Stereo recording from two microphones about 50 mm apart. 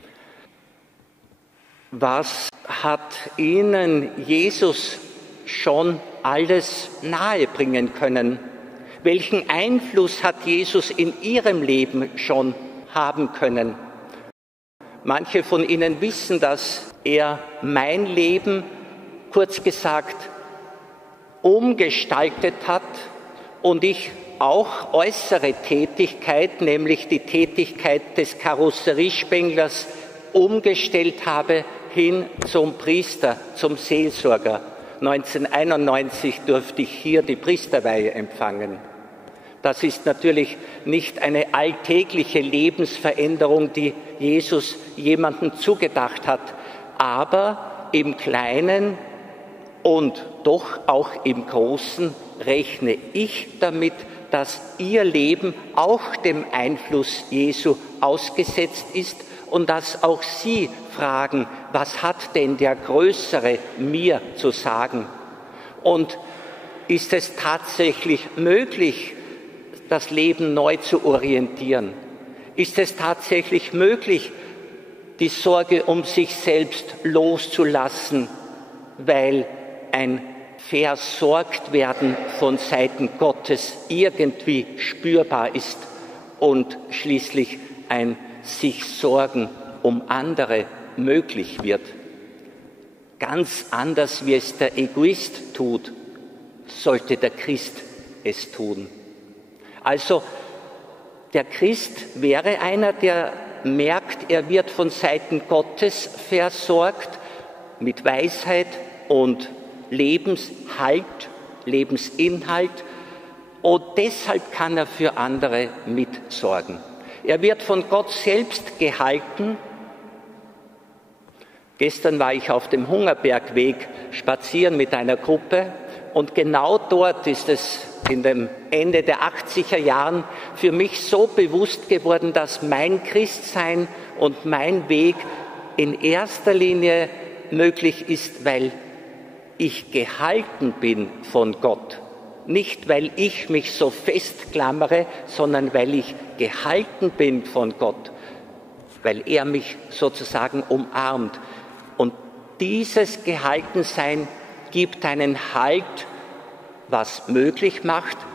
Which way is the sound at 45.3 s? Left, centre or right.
Centre.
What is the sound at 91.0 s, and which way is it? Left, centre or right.
A man's voice, centre.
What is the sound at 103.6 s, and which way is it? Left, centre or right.
A man's voice, centre.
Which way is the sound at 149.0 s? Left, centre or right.
Centre.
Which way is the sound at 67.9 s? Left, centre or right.
Centre.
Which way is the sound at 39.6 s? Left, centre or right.
Centre.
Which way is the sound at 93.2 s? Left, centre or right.
Centre.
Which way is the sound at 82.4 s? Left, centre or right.
Centre.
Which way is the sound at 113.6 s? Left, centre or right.
Centre.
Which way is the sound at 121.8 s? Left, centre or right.
Centre.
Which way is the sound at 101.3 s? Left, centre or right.
Centre.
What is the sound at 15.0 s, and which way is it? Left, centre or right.
A man's voice, centre.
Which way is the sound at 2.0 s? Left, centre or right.
Centre.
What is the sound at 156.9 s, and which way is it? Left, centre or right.
A man's voice, centre.